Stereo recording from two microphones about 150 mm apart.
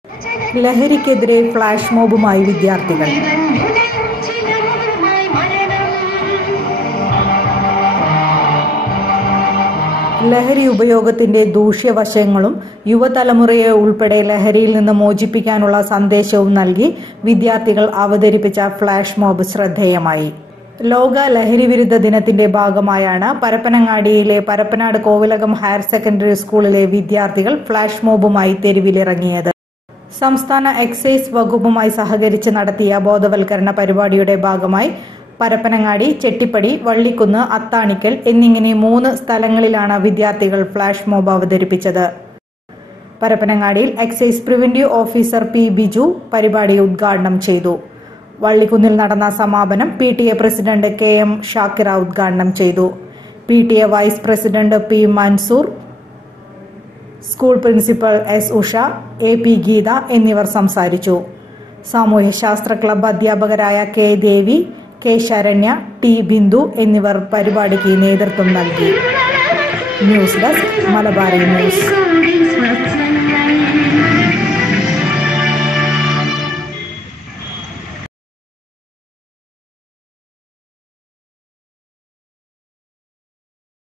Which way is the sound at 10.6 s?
20° right (ahead or behind).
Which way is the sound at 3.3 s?
80° left.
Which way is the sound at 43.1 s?
25° right (ahead or behind).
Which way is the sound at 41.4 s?
35° right (ahead or behind).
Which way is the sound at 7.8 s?
90° left.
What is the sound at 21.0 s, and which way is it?
A woman's voice, 25° right (ahead or behind).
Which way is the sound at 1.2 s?
15° right (ahead or behind).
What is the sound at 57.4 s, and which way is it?
A woman's voice, 30° right (ahead or behind).